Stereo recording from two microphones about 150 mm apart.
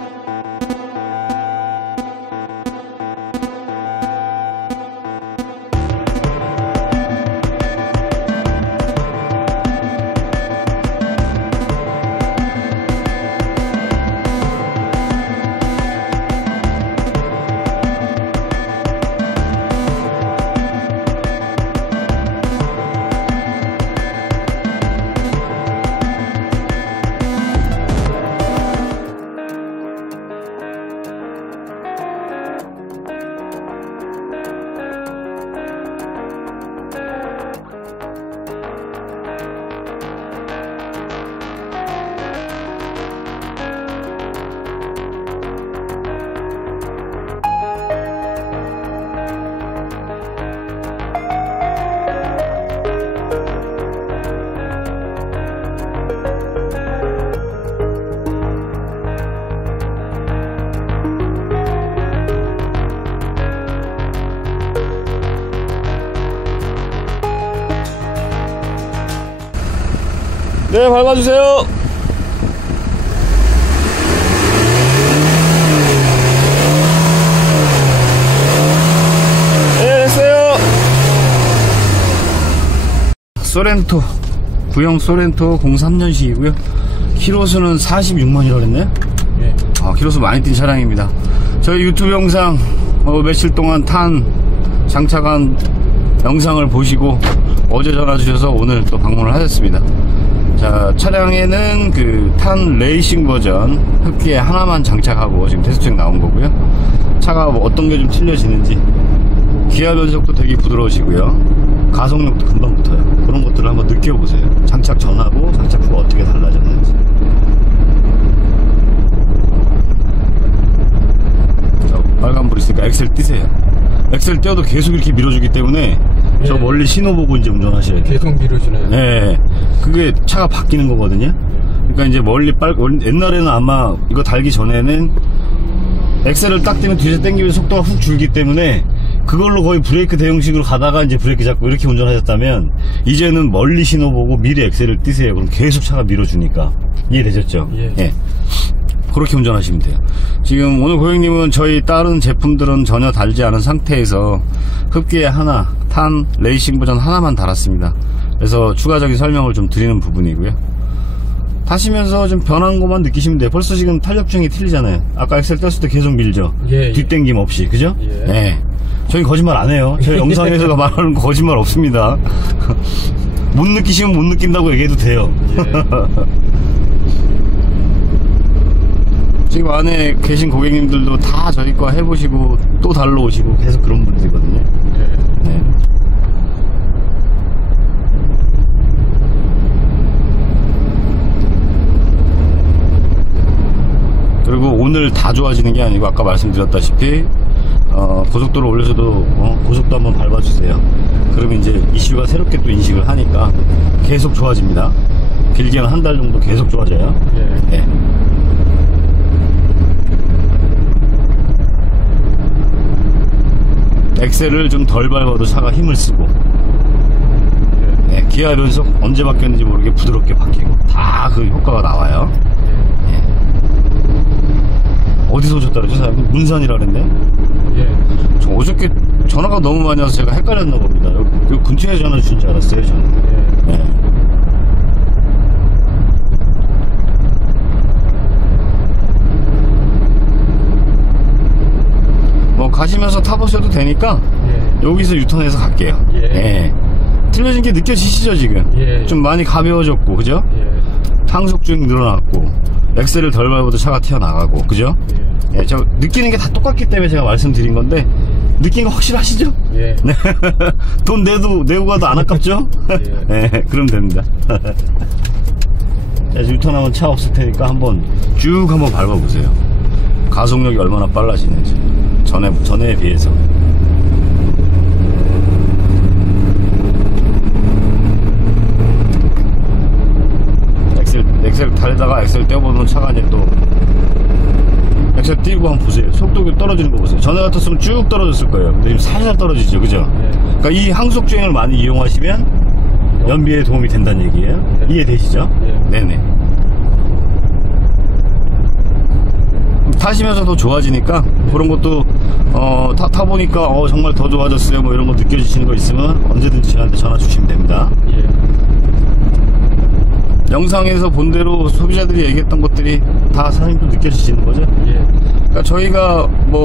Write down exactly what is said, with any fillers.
네, 밟아주세요. 네, 됐어요. 소렌토, 구형 소렌토 공삼 년식이고요 키로수는 사십육만이라고 그랬네요. 네. 아, 키로수 많이 뛴 차량입니다. 저희 유튜브 영상 어, 며칠 동안 탄 장착한 영상을 보시고 어제 전화 주셔서 오늘 또 방문을 하셨습니다. 자, 차량에는 그 탄 레이싱 버전 흡기에 하나만 장착하고 지금 테스트용 나온 거고요. 차가 뭐 어떤 게 좀 틀려지는지, 기아 변속도 되게 부드러우시고요, 가속력도 금방 붙어요. 그런 것들을 한번 느껴보세요. 장착 전하고 장착 후가 어떻게 달라졌는지. 저 빨간불 있으니까 엑셀 띄세요. 엑셀 띄어도 계속 이렇게 밀어주기 때문에 네. 저 멀리 신호 보고 이제 운전하셔야 돼요. 계속 밀어주네요. 네, 그게 차가 바뀌는 거거든요. 그러니까 이제 멀리 빨 옛날에는 아마 이거 달기 전에는 엑셀을 딱 떼면 뒤에서 당기면 속도가 훅 줄기 때문에 그걸로 거의 브레이크 대용식으로 가다가 이제 브레이크 잡고 이렇게 운전하셨다면, 이제는 멀리 신호 보고 미리 엑셀을 띄세요. 그럼 계속 차가 밀어주니까. 이해되셨죠? 예. 예. 그렇게 운전하시면 돼요. 지금 오늘 고객님은 저희 다른 제품들은 전혀 달지 않은 상태에서 흡기에 하나, 탄 레이싱 버전 하나만 달았습니다. 그래서 추가적인 설명을 좀 드리는 부분이고요. 타시면서 좀 변한 것만 느끼시면 돼요. 벌써 지금 탄력 주행이 틀리잖아요. 아까 엑셀 뗐을 때 계속 밀죠. 예, 뒷땡김 없이, 그죠? 예. 네. 저희 거짓말 안 해요. 저희 영상에서 말하는 거 거짓말 없습니다. 못 느끼시면 못 느낀다고 얘기해도 돼요. 예. 지금 안에 계신 고객님들도 다 저희 거 해보시고 또 달러 오시고 계속 그런 분들이거든요. 네. 네. 그리고 오늘 다 좋아지는 게 아니고 아까 말씀드렸다시피 어, 고속도로 올려서도 어, 고속도 한번 밟아주세요. 그러면 이제 이슈가 새롭게 또 인식을 하니까 계속 좋아집니다. 길게는 한 달 정도 계속 좋아져요. 네. 네. 엑셀을 좀 덜 밟아도 차가 힘을 쓰고, 네, 기아 변속 언제 바뀌었는지 모르게 부드럽게 바뀌고 다 그 효과가 나와요. 네. 어디서 오셨다 그랬죠? 사장님? 문산이라 그랬네? 예. 저 어저께 전화가 너무 많이 와서 제가 헷갈렸나 봅니다. 여기, 여기 근처에 전화 주신 줄 알았어요, 저는. 예. 네. 뭐 가시면서 타보셔도 되니까 예. 여기서 유턴해서 갈게요. 예. 예. 틀려진 게 느껴지시죠 지금? 예. 좀 많이 가벼워졌고, 그죠? 예. 상속 주행 늘어났고 엑셀을 덜 밟아도 차가 튀어나가고, 그죠? 예. 예, 저 느끼는 게 다 똑같기 때문에 제가 말씀드린 건데 느낀 거 확실하시죠? 예. 네. 돈 내도 내고 가도 안 아깝죠? 예. 예, 그럼 됩니다. 자, 유턴하면 차 없을 테니까 한번 쭉 한번 밟아보세요. 가속력이 얼마나 빨라지는지 전에 전에에 비해서. 엑셀 엑셀 달다가 엑셀 떼어보면 차가 이제 또 엑셀 띄고 한번 보세요. 속도가 떨어지는 거 보세요. 전에 같았으면 쭉 떨어졌을 거예요. 근데 지금 살살 떨어지죠, 그죠? 네. 그러니까 이 항속 주행을 많이 이용하시면 연비에 도움이 된다는 얘기예요. 네. 이해되시죠? 네. 네네. 타시면서 더 좋아지니까 네. 그런 것도 어, 타, 타보니까 어, 정말 더 좋아졌어요 뭐 이런 거 느껴지시는 거 있으면 언제든지 저한테 전화 주시면 됩니다. 예. 영상에서 본 대로 소비자들이 얘기했던 것들이 다 사장님도 느껴지시는 거죠? 예. 그러니까 저희가 뭐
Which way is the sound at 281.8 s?
30° left (ahead or behind).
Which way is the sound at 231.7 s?
45° left (ahead or behind).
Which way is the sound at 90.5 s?
25° left (ahead or behind).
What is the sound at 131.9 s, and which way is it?
A man's voice, 35° left (ahead or behind).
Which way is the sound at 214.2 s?
40° left (ahead or behind).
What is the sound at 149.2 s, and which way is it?
Speech, 40° left (ahead or behind).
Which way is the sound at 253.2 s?
35° left (ahead or behind).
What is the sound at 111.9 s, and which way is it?
A man's voice, 45° left (ahead or behind).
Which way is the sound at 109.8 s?
35° left (ahead or behind).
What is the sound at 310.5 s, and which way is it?
Speech, 35° left (ahead or behind).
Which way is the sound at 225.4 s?
45° left (ahead or behind).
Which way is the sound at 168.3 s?
35° left (ahead or behind).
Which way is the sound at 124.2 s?
40° left (ahead or behind).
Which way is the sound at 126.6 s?
30° left (ahead or behind).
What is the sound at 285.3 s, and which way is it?
Speech, 40° left (ahead or behind).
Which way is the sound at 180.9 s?
35° left (ahead or behind).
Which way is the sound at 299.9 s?
40° left (ahead or behind).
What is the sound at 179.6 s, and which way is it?
Speech, 30° left (ahead or behind).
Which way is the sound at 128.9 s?
35° left (ahead or behind).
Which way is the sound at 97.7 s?
35° left (ahead or behind).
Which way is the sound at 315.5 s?
40° left (ahead or behind).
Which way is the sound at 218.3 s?
40° left (ahead or behind).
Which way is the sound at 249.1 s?
40° left (ahead or behind).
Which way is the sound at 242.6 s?
40° left (ahead or behind).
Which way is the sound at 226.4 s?
45° left (ahead or behind).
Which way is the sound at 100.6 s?
30° left (ahead or behind).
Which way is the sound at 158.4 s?
40° left (ahead or behind).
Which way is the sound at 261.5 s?
45° left (ahead or behind).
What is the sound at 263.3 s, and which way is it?
A man's voice, 25° left (ahead or behind).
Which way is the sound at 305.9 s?
50° left (ahead or behind).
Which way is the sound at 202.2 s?
45° left (ahead or behind).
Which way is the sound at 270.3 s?
40° left (ahead or behind).